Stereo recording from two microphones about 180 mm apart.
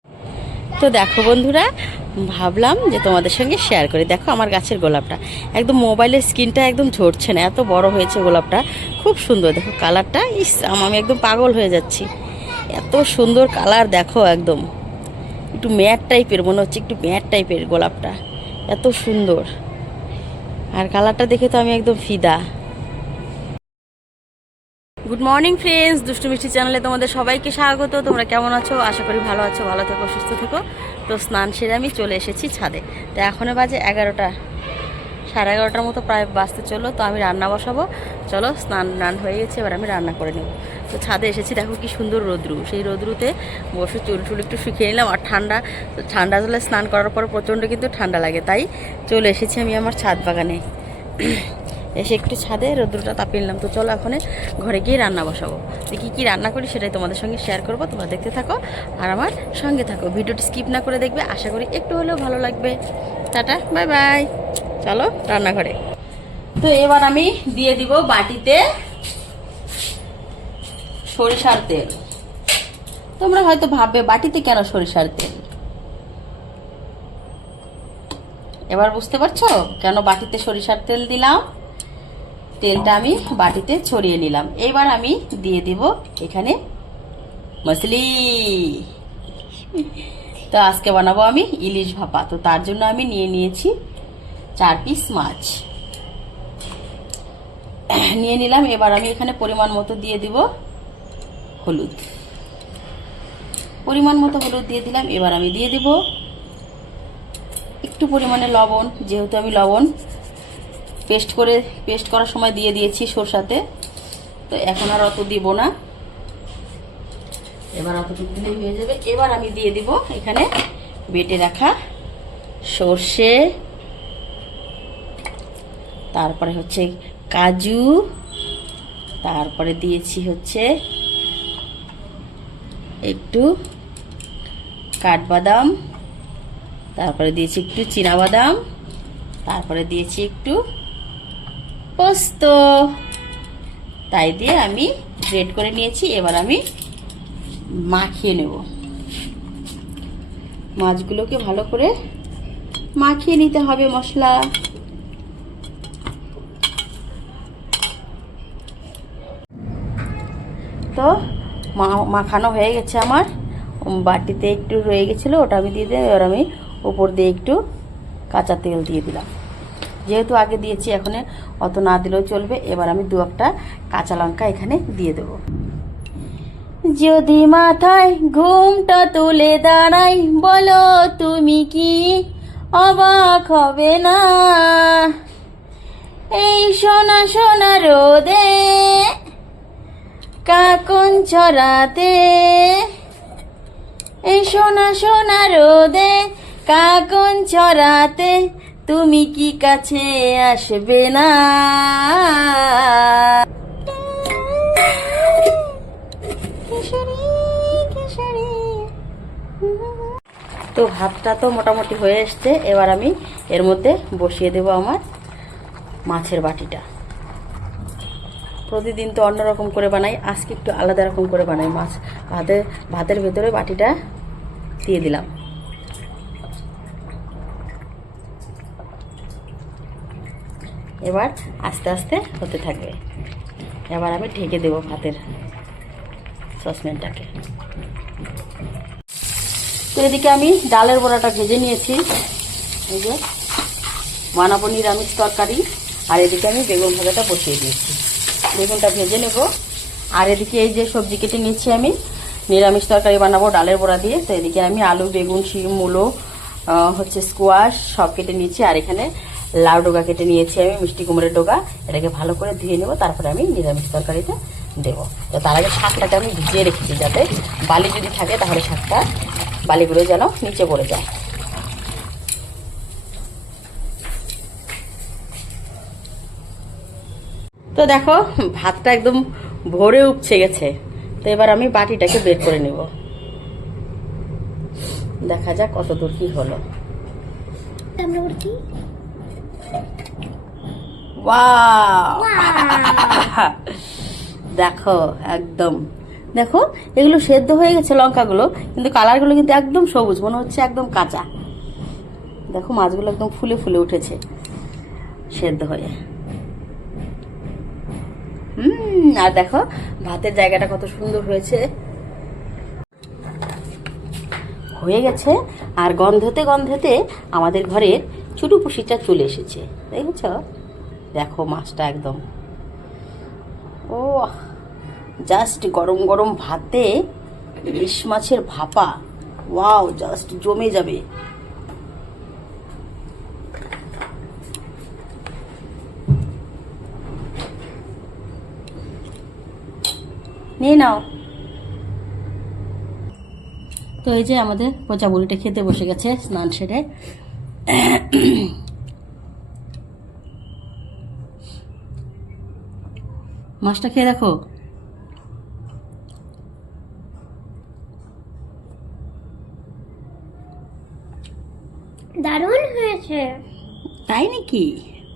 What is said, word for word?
তো দেখো বন্ধুরা, ভাবলাম যে তোমাদের সঙ্গে শেয়ার করি। দেখো আমার গাছের গোলাপটা একদম মোবাইলের স্ক্রিনটা একদম ঝরছে না, এত বড় হয়েছে গোলাপটা, খুব সুন্দর। দেখো কালারটা, ইস আমি একদম পাগল হয়ে যাচ্ছি, এত সুন্দর কালার। দেখো একদম একটু ম্যাট টাইপের মনে হচ্ছে, একটু ম্যাট টাইপের গোলাপটা, এত সুন্দর। আর কালারটা দেখে তো আমি একদম ফিদা। গুড মর্নিং ফ্রেন্ডস, দুষ্টু মিষ্টি চ্যানেলে তোমাদের সবাইকে স্বাগত। তোমরা কেমন আছো? আশা করি ভালো আছো, ভালো থেকো, সুস্থ থেকো। তো স্নান সেরে আমি চলে এসেছি ছাদে। তো এখনও বাজে এগারোটা, সাড়ে এগারোটার মতো প্রায় বাজতে চললো। তো আমি রান্না বসাবো, চলো স্নান টান হয়ে গেছে, এবার আমি রান্না করে নেব। তো ছাদে এসেছি, দেখো কি সুন্দর রোদ্রু, সেই রোদ্রুতে বসে চুল টুল একটু শুকিয়ে নিলাম। আর ঠান্ডা, তো ঠান্ডা জলে স্নান করার পর প্রচণ্ড কিন্তু ঠান্ডা লাগে, তাই চলে এসেছি আমি আমার ছাদ বাগানে। এসে একটু ছাদে রোদ্রুটা তাপিয়ে নিলাম। তো চলো এখন ঘরে গিয়ে রান্না বসাবো। তো কী কী রান্না করি সেটাই তোমাদের সঙ্গে শেয়ার করবো। তোমরা দেখতে থাকো আর আমার সঙ্গে থাকো, ভিডিওটি স্কিপ না করে দেখবে, আশা করি একটু হলেও ভালো লাগবে। টাটা, বাই বাই, চলো রান্নাঘরে। তো এবার আমি দিয়ে দিব বাটিতে সরিষার তেল। তোমরা হয়তো ভাববে বাটিতে কেন সরিষার তেল, এবার বুঝতে পারছো কেন বাটিতে সরিষার তেল দিলাম। তেলটা আমি বাটিতে ছড়িয়ে নিলাম। এবার আমি দিয়ে দিব এখানে মাছলি। তো আজকে বানাবো আমি ইলিশ ভাপা। তো তার জন্য আমি নিয়ে নিয়েছি চার পিস মাছ নিয়ে নিলাম। এবার আমি এখানে পরিমাণ মতো দিয়ে দিব হলুদ, পরিমাণ মতো হলুদ দিয়ে দিলাম। এবার আমি দিয়ে দিব একটু পরিমাণে লবণ, যেহেতু আমি লবণ পেস্ট করে পেস্ট করার সময় দিয়ে দিয়েছি সরষাতে, তো এখন আর অত দিব না, এবার অতটুকু দিলেই হয়ে যাবে। এবার আমি দিয়ে দিব এখানে বেটে রাখা সর্ষে, তারপরে হচ্ছে কাজু, তারপরে দিয়েছি হচ্ছে একটু কাঠবাদাম, তারপরে দিয়েছি একটু চীনাবাদাম, তারপরে দিয়েছি একটু পোস্ত, তাই দিয়ে আমি গ্রেট করে নিয়েছি। এবার আমি মাখিয়ে নেব, মাছগুলোকে ভালো করে মাখিয়ে নিতে হবে মশলা। তো মাখানো হয়ে গেছে আমার, বাটিতে একটু রয়ে গেছিলো, ওটা আমি দিয়ে দিই। এবার আমি উপর দিয়ে একটু কাঁচা তেল দিয়ে দিলাম, যেহেতু আগে দিয়েছি এখন অত না দিলেও চলবে। এবার আমি দু একটা কাঁচা লঙ্কা এখানে দিয়ে দেব। যদি মাথায় ঘুমটা তুলে দাঁড়াই, বলো তুমি কি অবাক হবে না, এই সোনা সোনা রোদে কাকন ছড়াতে এই সোনা সোনা রোদে কাকন ছড়াতে তুমি কি কাছে আসবে না? তো ভাতটা তো মোটামুটি হয়ে এসছে, এবার আমি এর মধ্যে বসিয়ে দেব আমার মাছের বাটিটা। প্রতিদিন তো অন্যরকম করে বানাই, আজকে একটু আলাদা রকম করে বানাই। মাছ ভাতের ভাতের ভেতরে বাটিটা দিয়ে দিলাম। এবার আস্তে আস্তে হতে থাকবে। এবার আমি ঢেকে দেব ভাতের সসপ্যানটাকে। তো এদিকে আমি ডালের বড়াটা ভেজে নিয়েছি, এই যে বানাবো নিরামিষ তরকারি। আর এদিকে আমি বেগুন ভাজাটা বসিয়ে দিয়েছি, বেগুনটা ভেজে নেব। আর এদিকে এই যে সবজি কেটে নিচ্ছি, আমি নিরামিষ তরকারি বানাবো ডালের বড়া দিয়ে। তো এদিকে আমি আলু, বেগুন, শিম, মূলো, হচ্ছে স্কোয়াশ সব কেটে নিয়েছি। আর এখানে লাউ ডোগা কেটে নিয়েছি আমি, মিষ্টি কুমড়ের ডোগা। এটাকে ভালো করে ধুয়ে নেব, তারপরে আমি নিরামিষ তরকারিতে দেবো। তো তার আগে শাকটাকে আমি ভিজিয়ে রেখেছি, যাতে বালি যদি থাকে তাহলে শাকটা বালিগুলো যেন নিচে পড়ে যায়। তো দেখো ভাতটা একদম ভরে উপচে গেছে। তো এবার আমি বাটিটাকে বের করে নেব, দেখা যাক কত দূর কি হলো। দেখো একদম, দেখো এগুলো সেদ্ধ হয়ে গেছে লঙ্কাগুলো, কিন্তু কালারগুলো কিন্তু একদম সবুজ, মনে হচ্ছে একদম কাঁচা। দেখো মাছগুলো একদম ফুলে ফুলে উঠেছে সেদ্ধ হয়ে। হুম আর দেখো ভাতের জায়গাটা কত সুন্দর হয়েছে, হয়ে গেছে। আর গন্ধতে গন্ধতে আমাদের ঘরের ছোটো পুষিটা চলে এসেছে, দেখেছ? দেখো মাছটা একদম, ও জাস্ট গরম গরম ভাতে ইলিশ মাছের ভাপা, ওয়াও জাস্ট জমে যাবে। নিয়ে নাও। তো এই যে আমাদের পচা বুড়িটা খেতে বসে গেছে স্নান সেরে। মাছটা খেয়ে দেখো, দারুণ হয়েছে। তাই নাকি?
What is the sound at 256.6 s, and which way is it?
Speech, 10° right (ahead or behind).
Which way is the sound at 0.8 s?
Centre (ahead or behind).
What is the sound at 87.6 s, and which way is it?
A woman's voice, 30° right (ahead or behind).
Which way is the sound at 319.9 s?
5° left (ahead or behind).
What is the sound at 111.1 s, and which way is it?
A woman's voice, 30° right (ahead or behind).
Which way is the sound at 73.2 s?
30° right (ahead or behind).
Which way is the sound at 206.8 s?
Centre (ahead or behind).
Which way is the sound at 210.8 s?
10° right (ahead or behind).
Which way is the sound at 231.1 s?
Centre (ahead or behind).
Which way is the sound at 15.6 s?
5° right (ahead or behind).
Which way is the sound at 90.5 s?
30° right (ahead or behind).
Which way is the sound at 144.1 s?
45° right (ahead or behind).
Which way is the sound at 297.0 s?
20° left (ahead or behind).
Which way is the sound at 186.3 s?
10° right (ahead or behind).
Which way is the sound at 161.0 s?
10° right (ahead or behind).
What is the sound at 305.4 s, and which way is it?
A woman's voice, 10° left (ahead or behind).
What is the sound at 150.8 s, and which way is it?
A woman's voice, 30° right (ahead or behind).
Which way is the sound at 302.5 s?
20° left (ahead or behind).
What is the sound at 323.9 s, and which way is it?
A woman's voice, 10° left (ahead or behind).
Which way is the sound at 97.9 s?
35° right (ahead or behind).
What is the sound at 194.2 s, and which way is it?
Child singing, centre (ahead or behind).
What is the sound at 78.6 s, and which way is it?
Speech, 30° right (ahead or behind).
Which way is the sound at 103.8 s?
40° right (ahead or behind).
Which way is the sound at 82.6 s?
25° right (ahead or behind).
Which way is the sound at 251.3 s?
Centre (ahead or behind).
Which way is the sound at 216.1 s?
10° right (ahead or behind).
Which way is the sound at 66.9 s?
10° right (ahead or behind).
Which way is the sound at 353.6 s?
40° right (ahead or behind).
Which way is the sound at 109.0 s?
40° right (ahead or behind).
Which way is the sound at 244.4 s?
Centre (ahead or behind).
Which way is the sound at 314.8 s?
10° left (ahead or behind).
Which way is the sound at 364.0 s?
40° right (ahead or behind).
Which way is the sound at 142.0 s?
40° right (ahead or behind).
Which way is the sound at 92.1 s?
35° right (ahead or behind).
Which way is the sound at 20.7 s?
Centre (ahead or behind).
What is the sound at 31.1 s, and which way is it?
A woman's voice, 5° left (ahead or behind).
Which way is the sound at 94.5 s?
40° right (ahead or behind).